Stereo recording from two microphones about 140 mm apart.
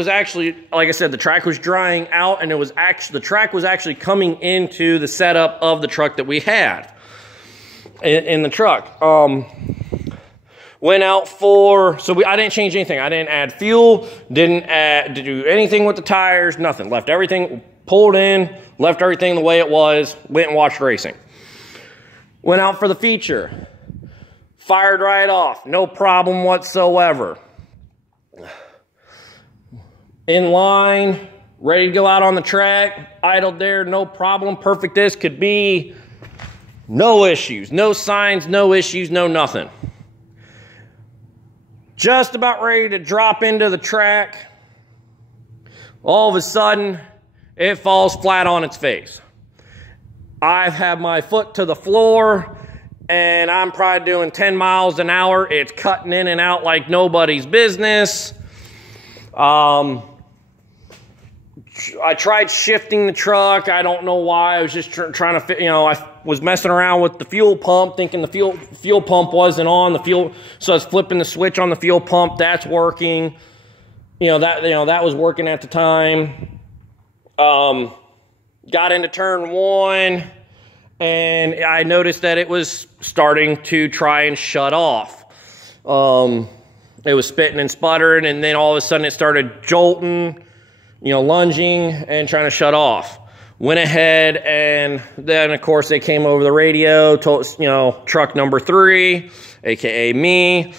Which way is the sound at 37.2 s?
Centre (ahead or behind).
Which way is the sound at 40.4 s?
20° right (ahead or behind).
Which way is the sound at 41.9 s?
25° right (ahead or behind).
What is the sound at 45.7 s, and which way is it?
A man's voice, 35° right (ahead or behind).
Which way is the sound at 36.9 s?
25° right (ahead or behind).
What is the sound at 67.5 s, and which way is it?
A man's voice, 30° left (ahead or behind).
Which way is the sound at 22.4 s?
25° left (ahead or behind).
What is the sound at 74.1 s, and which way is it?
A man's voice, 40° left (ahead or behind).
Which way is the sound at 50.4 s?
25° right (ahead or behind).